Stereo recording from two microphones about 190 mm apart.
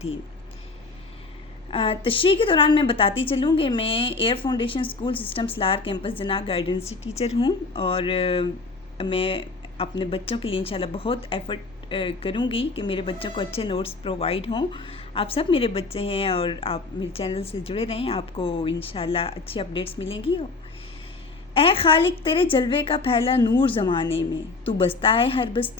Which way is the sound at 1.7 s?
30° left (ahead or behind).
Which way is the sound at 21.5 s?
30° left (ahead or behind).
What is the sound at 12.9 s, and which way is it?
A woman's voice, 30° left (ahead or behind).